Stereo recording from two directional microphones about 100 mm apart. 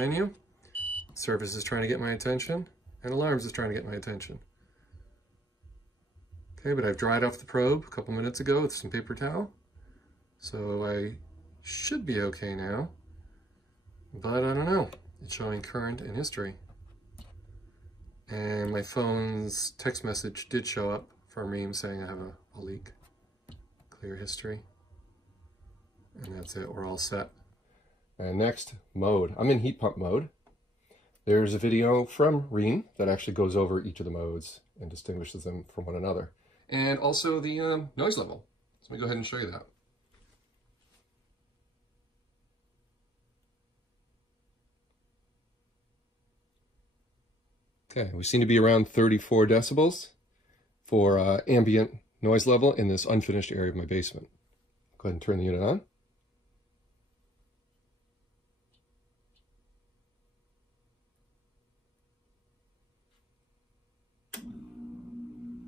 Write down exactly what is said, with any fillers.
Menu, Surface is trying to get my attention, and Alarms is trying to get my attention. Okay, but I've dried off the probe a couple minutes ago with some paper towel, so I should be okay now, but I don't know. It's showing current and history. And my phone's text message did show up from Rheem saying I have a, a leak. Clear history. And that's it, we're all set. And next, mode. I'm in heat pump mode. There's a video from Rheem that actually goes over each of the modes and distinguishes them from one another. And also the um, noise level. So let me go ahead and show you that. Okay, we seem to be around thirty-four decibels for uh, ambient noise level in this unfinished area of my basement. Go ahead and turn the unit on.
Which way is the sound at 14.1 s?
40° left (ahead or behind).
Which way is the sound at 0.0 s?
30° left (ahead or behind).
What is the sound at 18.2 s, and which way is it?
Speech, 40° left (ahead or behind).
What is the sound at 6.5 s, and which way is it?
Speech, 35° left (ahead or behind).